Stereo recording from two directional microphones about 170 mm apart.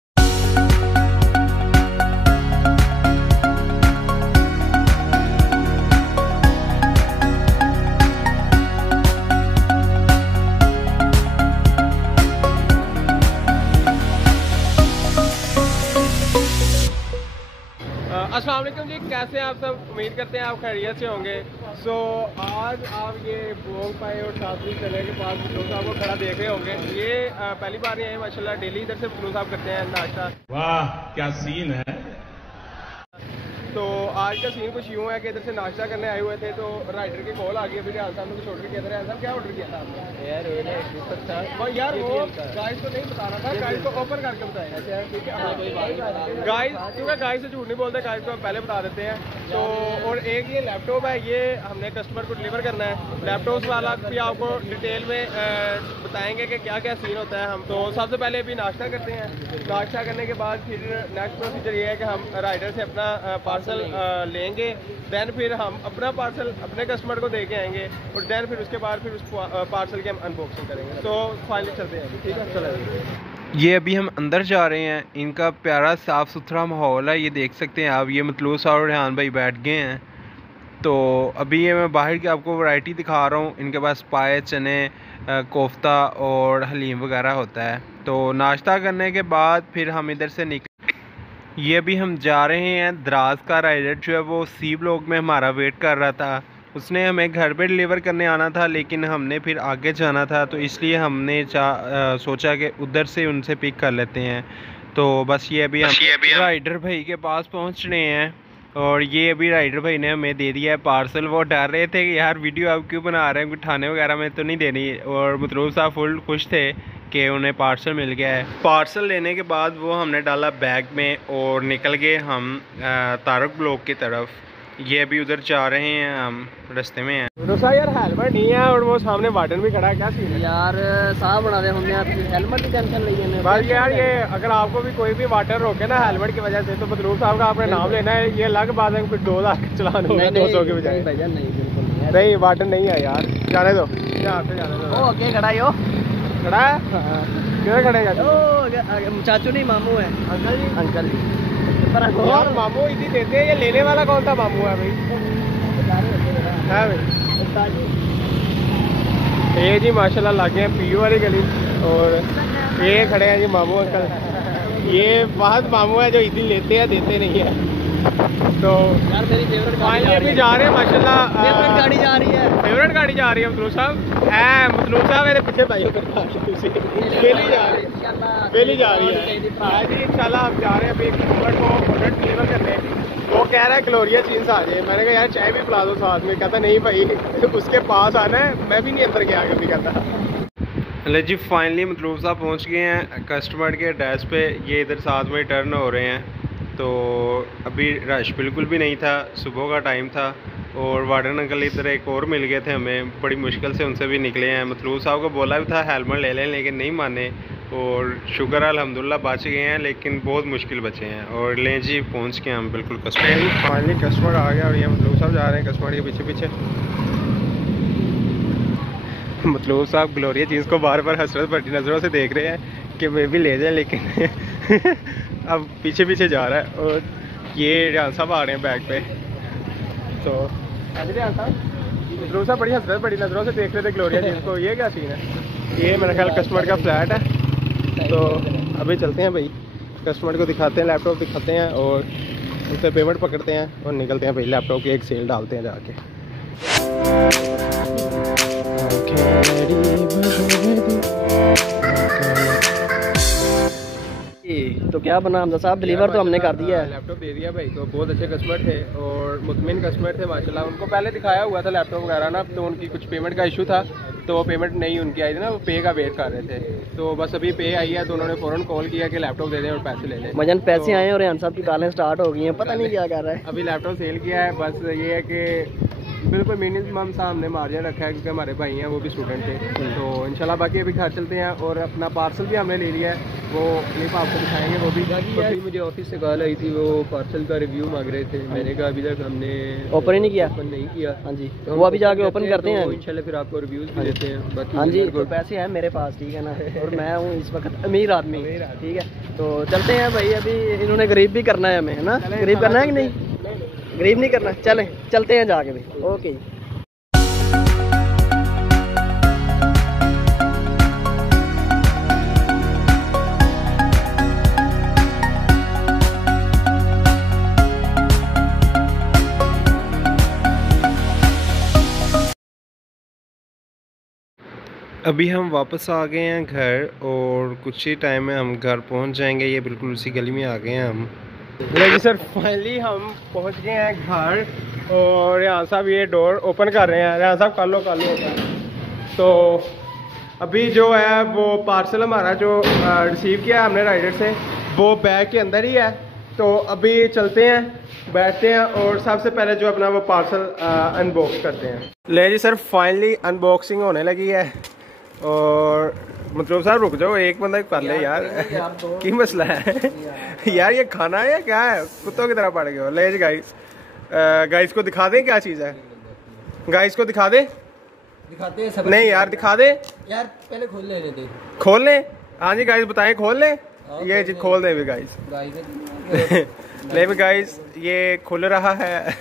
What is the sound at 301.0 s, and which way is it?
Speech, 10° left (ahead or behind).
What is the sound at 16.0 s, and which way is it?
Music, centre (ahead or behind).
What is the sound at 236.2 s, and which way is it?
Speech, centre (ahead or behind).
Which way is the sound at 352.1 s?
10° right (ahead or behind).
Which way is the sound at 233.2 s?
Centre (ahead or behind).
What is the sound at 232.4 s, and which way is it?
Speech, 15° right (ahead or behind).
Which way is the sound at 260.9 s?
5° right (ahead or behind).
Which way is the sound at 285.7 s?
5° right (ahead or behind).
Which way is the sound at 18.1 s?
Centre (ahead or behind).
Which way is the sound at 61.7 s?
5° left (ahead or behind).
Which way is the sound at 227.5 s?
Centre (ahead or behind).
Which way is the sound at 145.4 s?
Centre (ahead or behind).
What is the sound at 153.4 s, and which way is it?
Speech, 5° right (ahead or behind).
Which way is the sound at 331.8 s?
Centre (ahead or behind).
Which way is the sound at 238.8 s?
10° left (ahead or behind).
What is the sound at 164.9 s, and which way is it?
Speech, 30° left (ahead or behind).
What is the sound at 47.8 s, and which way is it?
Speech, centre (ahead or behind).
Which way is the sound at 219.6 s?
20° right (ahead or behind).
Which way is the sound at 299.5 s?
5° right (ahead or behind).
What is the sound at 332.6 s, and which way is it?
Speech, 5° right (ahead or behind).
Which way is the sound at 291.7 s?
5° right (ahead or behind).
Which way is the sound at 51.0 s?
5° left (ahead or behind).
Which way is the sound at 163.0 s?
25° left (ahead or behind).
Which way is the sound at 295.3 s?
5° right (ahead or behind).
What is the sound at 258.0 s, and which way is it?
Speech, 10° right (ahead or behind).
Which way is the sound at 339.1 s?
Centre (ahead or behind).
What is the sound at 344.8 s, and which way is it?
Speech, 35° left (ahead or behind).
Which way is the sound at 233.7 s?
15° right (ahead or behind).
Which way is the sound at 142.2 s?
20° left (ahead or behind).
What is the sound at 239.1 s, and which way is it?
Speech, 25° left (ahead or behind).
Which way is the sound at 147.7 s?
15° right (ahead or behind).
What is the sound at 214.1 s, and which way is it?
Speech, centre (ahead or behind).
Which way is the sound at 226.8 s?
25° right (ahead or behind).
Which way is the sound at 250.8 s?
Centre (ahead or behind).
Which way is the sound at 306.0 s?
25° left (ahead or behind).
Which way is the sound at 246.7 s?
Centre (ahead or behind).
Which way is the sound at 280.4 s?
15° right (ahead or behind).